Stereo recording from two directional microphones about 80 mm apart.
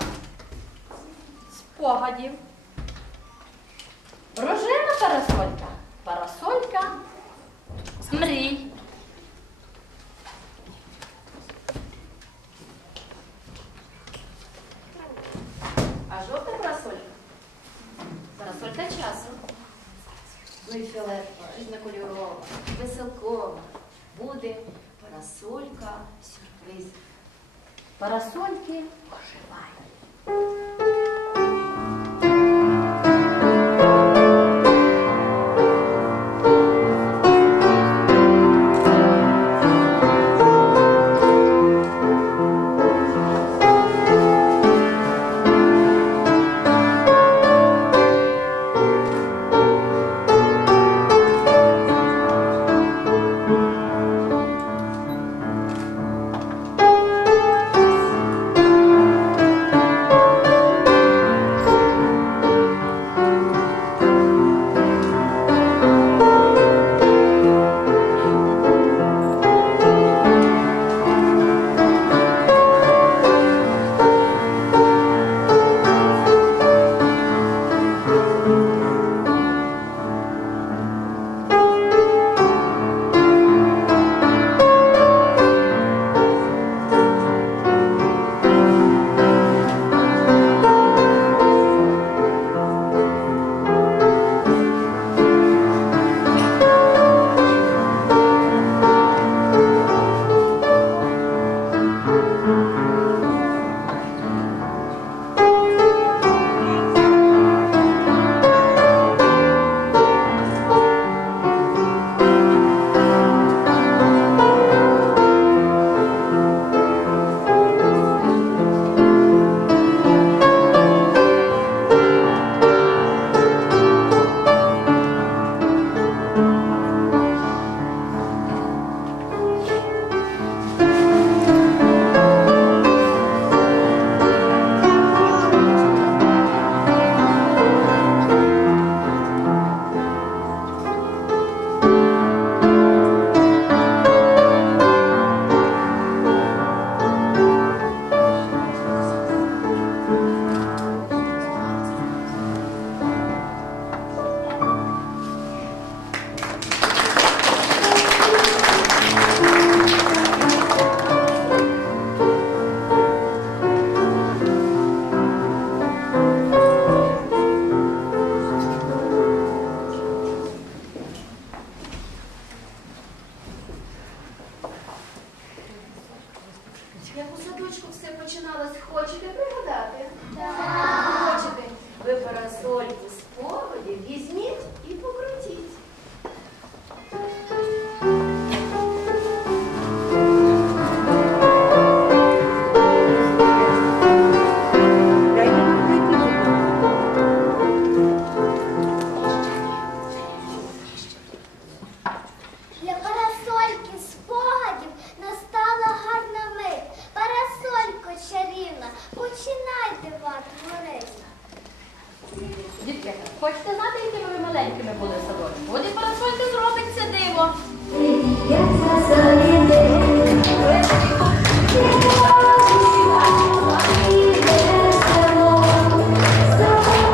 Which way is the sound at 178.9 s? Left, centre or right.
Right.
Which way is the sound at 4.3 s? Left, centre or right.
Centre.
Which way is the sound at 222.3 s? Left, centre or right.
Left.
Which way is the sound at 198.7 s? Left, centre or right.
Centre.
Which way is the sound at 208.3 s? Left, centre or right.
Centre.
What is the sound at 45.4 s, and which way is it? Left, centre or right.
Music, left.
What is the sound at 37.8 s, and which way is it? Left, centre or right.
Music, left.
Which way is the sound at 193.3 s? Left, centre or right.
Left.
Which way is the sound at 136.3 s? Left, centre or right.
Right.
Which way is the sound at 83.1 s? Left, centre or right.
Left.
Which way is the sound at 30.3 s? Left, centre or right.
Left.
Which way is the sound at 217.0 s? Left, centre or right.
Left.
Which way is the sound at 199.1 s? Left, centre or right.
Left.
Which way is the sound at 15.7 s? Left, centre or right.
Right.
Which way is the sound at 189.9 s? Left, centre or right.
Left.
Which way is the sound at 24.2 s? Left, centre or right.
Centre.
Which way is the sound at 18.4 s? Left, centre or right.
Centre.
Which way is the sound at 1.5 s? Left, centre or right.
Centre.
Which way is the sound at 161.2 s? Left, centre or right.
Left.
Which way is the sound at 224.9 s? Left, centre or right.
Left.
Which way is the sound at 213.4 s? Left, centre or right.
Left.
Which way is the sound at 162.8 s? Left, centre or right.
Left.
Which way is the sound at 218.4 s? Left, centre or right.
Left.